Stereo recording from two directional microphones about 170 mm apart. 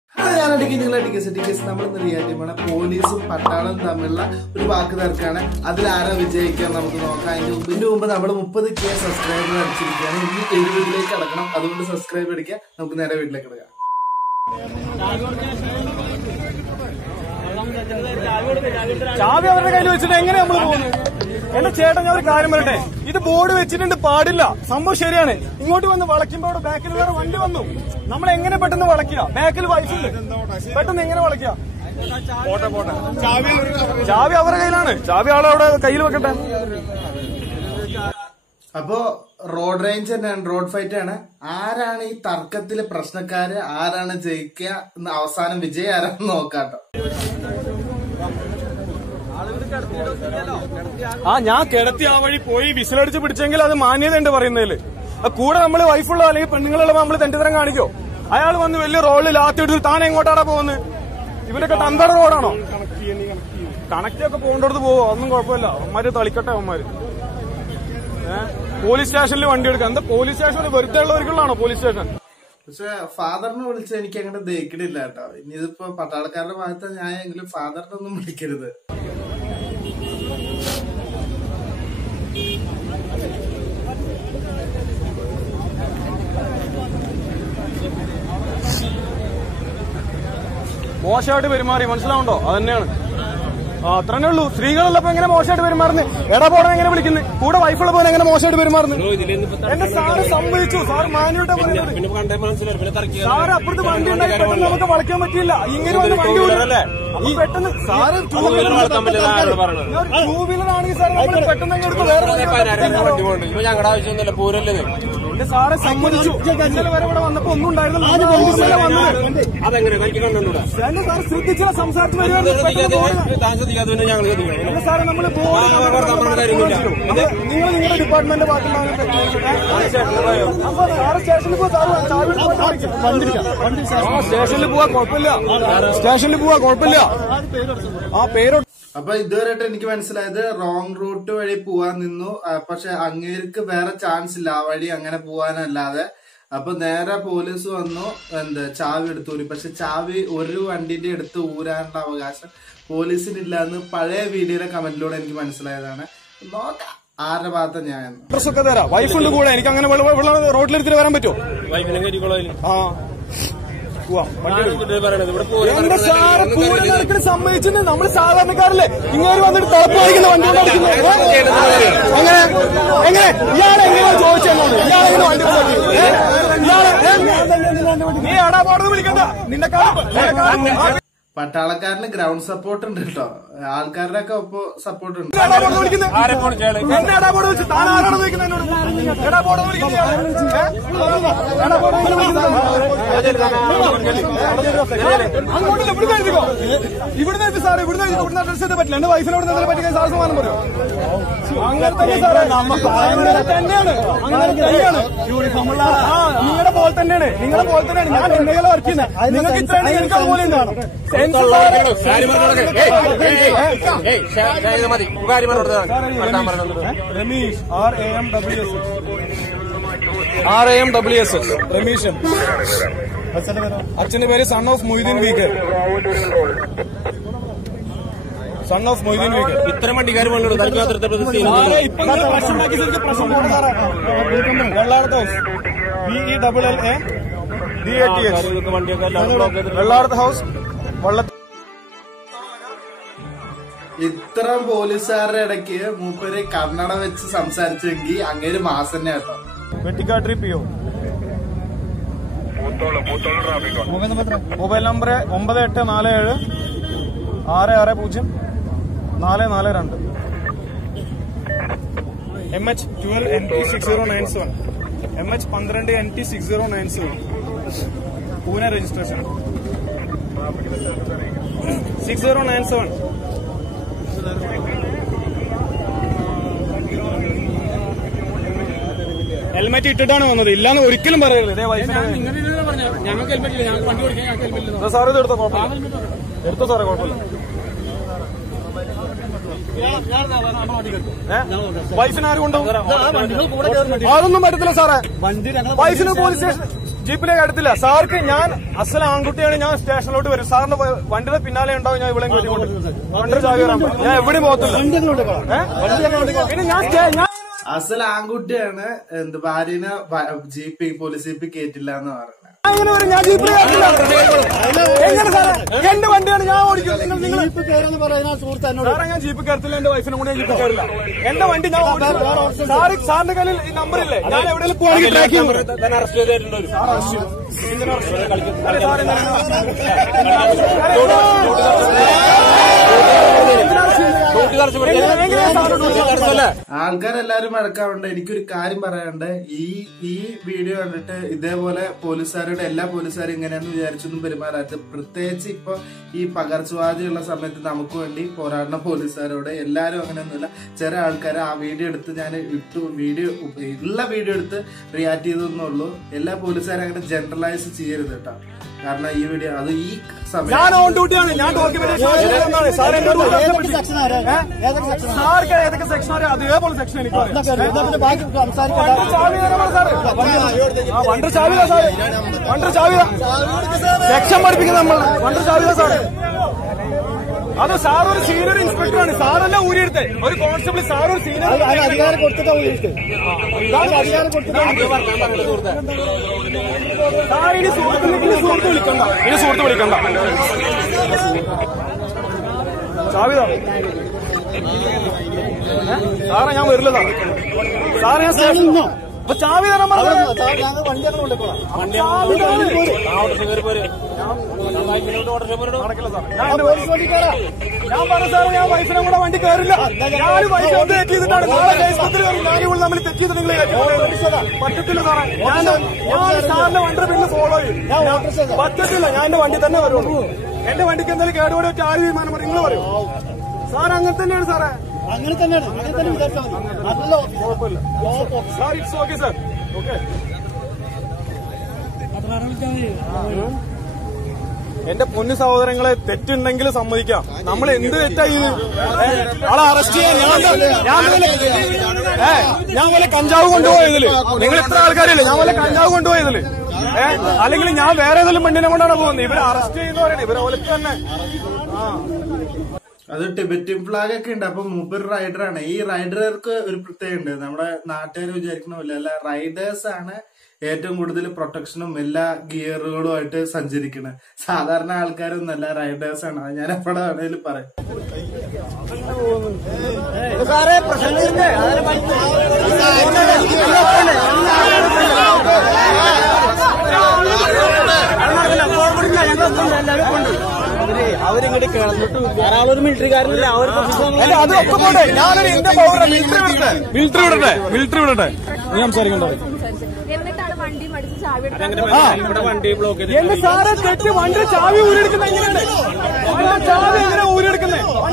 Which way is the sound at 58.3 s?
Centre (ahead or behind).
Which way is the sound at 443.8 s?
45° left (ahead or behind).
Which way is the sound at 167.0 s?
30° left (ahead or behind).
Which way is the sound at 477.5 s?
10° right (ahead or behind).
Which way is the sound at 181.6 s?
Centre (ahead or behind).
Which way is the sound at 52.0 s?
65° right (ahead or behind).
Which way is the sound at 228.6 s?
60° left (ahead or behind).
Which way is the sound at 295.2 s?
55° left (ahead or behind).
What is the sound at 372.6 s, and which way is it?
Speech, 10° right (ahead or behind).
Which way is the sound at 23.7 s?
Centre (ahead or behind).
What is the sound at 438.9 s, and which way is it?
A man's voice, 15° left (ahead or behind).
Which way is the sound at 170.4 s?
35° left (ahead or behind).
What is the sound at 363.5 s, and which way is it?
Speech, 30° left (ahead or behind).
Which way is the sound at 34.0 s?
Centre (ahead or behind).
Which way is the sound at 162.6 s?
50° left (ahead or behind).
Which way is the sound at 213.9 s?
25° left (ahead or behind).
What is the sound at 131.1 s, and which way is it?
Speech, centre (ahead or behind).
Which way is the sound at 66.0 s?
Centre (ahead or behind).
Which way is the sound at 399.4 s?
10° right (ahead or behind).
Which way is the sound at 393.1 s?
10° left (ahead or behind).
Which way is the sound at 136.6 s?
65° left (ahead or behind).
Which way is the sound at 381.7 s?
50° left (ahead or behind).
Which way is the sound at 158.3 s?
55° left (ahead or behind).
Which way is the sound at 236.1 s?
50° left (ahead or behind).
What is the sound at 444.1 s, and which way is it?
A man's voice, 30° left (ahead or behind).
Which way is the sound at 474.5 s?
5° left (ahead or behind).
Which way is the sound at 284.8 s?
20° left (ahead or behind).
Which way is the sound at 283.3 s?
45° left (ahead or behind).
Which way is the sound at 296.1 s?
10° left (ahead or behind).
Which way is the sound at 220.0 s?
25° left (ahead or behind).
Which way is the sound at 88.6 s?
20° left (ahead or behind).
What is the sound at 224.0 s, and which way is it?
Speech, 65° left (ahead or behind).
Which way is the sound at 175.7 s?
45° left (ahead or behind).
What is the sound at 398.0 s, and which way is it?
A man's voice, 10° left (ahead or behind).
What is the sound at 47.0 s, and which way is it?
Music, centre (ahead or behind).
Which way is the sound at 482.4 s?
40° left (ahead or behind).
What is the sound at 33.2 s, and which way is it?
Speech, 50° left (ahead or behind).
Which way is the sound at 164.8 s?
90° left.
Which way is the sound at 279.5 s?
55° left (ahead or behind).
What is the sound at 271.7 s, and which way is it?
Speech, 65° left (ahead or behind).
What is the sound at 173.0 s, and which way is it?
Speech, 45° left (ahead or behind).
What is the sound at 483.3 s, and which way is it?
Speech, 20° left (ahead or behind).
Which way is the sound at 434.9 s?
25° left (ahead or behind).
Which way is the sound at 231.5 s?
40° left (ahead or behind).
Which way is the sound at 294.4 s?
35° left (ahead or behind).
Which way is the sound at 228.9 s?
50° left (ahead or behind).